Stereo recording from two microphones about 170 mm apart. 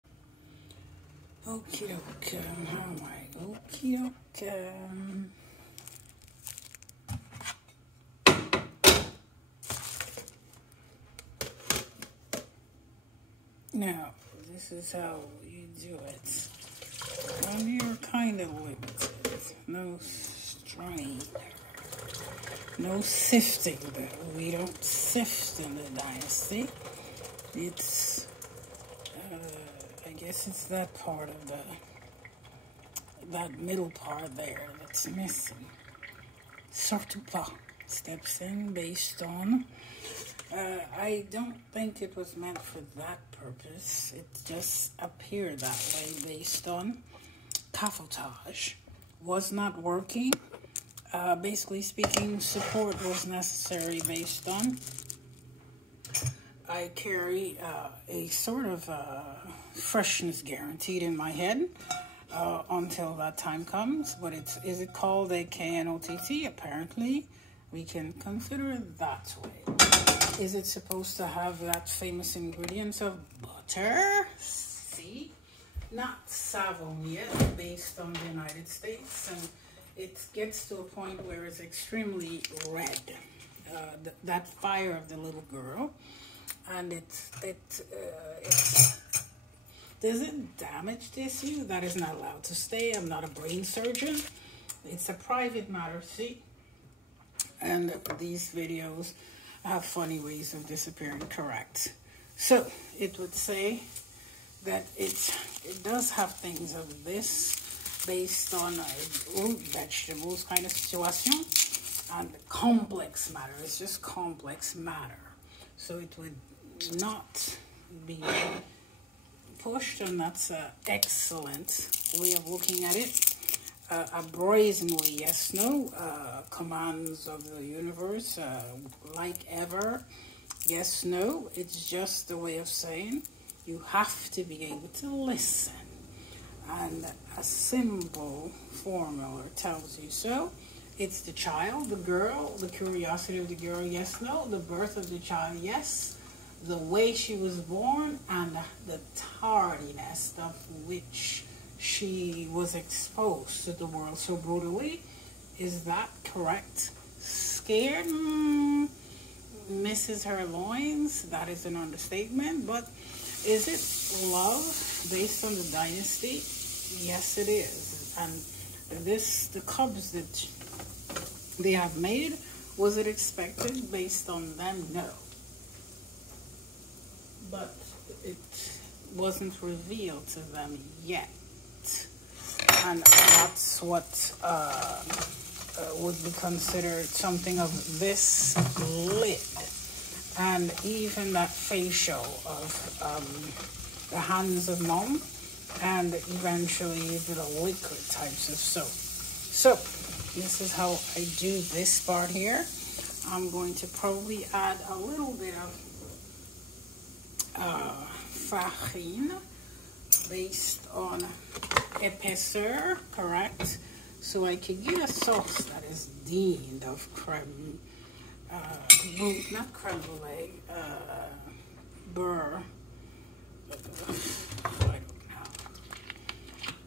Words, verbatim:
Okie dokie, alright, okie dokie. Now, this is how you do it. When you're kind of limited, no strain, no sifting, but we don't sift in the dynasty. It's, uh, I guess it's that part of the, that middle part there that's missing. Surtout pas steps in based on, uh, I don't think it was meant for that purpose. It just appeared that way based on cafotage. Was not working. Uh, basically speaking, support was necessary based on I carry uh, a sort of uh, freshness guaranteed in my head uh, until that time comes. But it's, is it called a K N O T T? Apparently, we can consider it that way. Is it supposed to have that famous ingredient of butter? See? Not Savognin, based on the United States. And it gets to a point where it's extremely red. Uh, th that fire of the little girl. And it's, it, uh, it's, does it damage tissue? That is not allowed to stay. I'm not a brain surgeon. It's a private matter, see? And these videos have funny ways of disappearing, correct. So, it would say that it's, it does have things of this based on uh, root vegetables kind of situation. And complex matter, it's just complex matter. So it would not be pushed, and that's an excellent way of looking at it. Uh, a brazen way, yes, no, uh, commands of the universe, uh, like ever, yes, no, it's just a way of saying you have to be able to listen. And a simple formula tells you so. It's the child, the girl, the curiosity of the girl, yes, no, the birth of the child, yes, the way she was born, and the tardiness of which she was exposed to the world so brutally. Is that correct? Scared? Mm, misses her loins? That is an understatement. But is it love based on the dynasty? Yes, it is. And this, the cubs that they have made, was it expected based on them? No. But it wasn't revealed to them yet. And that's what uh, uh, would be considered something of this lid. And even that facial of um, the hands of mom, and eventually the liquid types of soap. So this is how I do this part here. I'm going to probably add a little bit of uh, farine based on épaisseur, correct? So I could get a sauce that is deemed of creme, uh, not creme brulee, uh, beurre. I don't know.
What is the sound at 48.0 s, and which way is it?
A woman's voice, 35° right (ahead or behind).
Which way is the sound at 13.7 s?
35° right (ahead or behind).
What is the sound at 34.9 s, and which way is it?
A woman's voice, 45° right (ahead or behind).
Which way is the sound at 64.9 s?
40° right (ahead or behind).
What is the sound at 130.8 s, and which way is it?
Speech, 30° right (ahead or behind).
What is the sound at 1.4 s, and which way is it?
A woman's voice, 30° right (ahead or behind).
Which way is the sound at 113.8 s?
25° right (ahead or behind).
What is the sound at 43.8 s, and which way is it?
A woman's voice, 45° right (ahead or behind).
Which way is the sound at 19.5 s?
45° right (ahead or behind).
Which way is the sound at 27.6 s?
45° right (ahead or behind).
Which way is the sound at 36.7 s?
45° right (ahead or behind).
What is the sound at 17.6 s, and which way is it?
Speech, 50° right (ahead or behind).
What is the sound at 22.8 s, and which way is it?
A woman's voice, 45° right (ahead or behind).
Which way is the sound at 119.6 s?
50° right (ahead or behind).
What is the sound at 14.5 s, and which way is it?
Speech, 50° right (ahead or behind).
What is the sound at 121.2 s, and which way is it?
Speech, 30° right (ahead or behind).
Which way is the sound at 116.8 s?
60° left (ahead or behind).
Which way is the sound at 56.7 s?
35° right (ahead or behind).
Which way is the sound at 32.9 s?
35° right (ahead or behind).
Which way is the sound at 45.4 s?
40° right (ahead or behind).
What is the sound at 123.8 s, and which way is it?
Speech, 30° right (ahead or behind).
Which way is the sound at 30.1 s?
45° right (ahead or behind).